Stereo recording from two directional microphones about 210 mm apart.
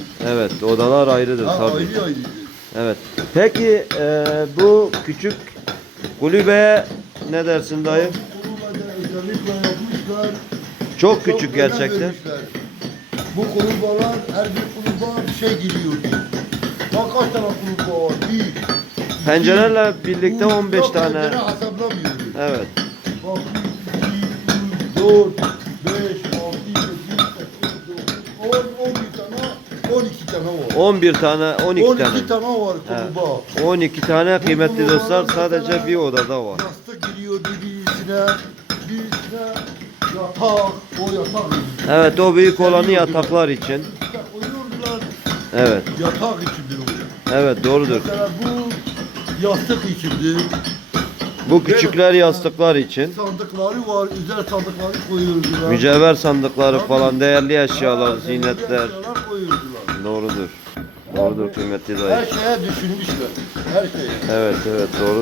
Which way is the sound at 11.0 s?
Centre (ahead or behind).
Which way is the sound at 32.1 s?
15° right (ahead or behind).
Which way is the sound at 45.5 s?
Centre (ahead or behind).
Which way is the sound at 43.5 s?
Centre (ahead or behind).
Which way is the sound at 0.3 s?
5° right (ahead or behind).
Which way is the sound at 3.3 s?
15° left (ahead or behind).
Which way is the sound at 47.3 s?
Centre (ahead or behind).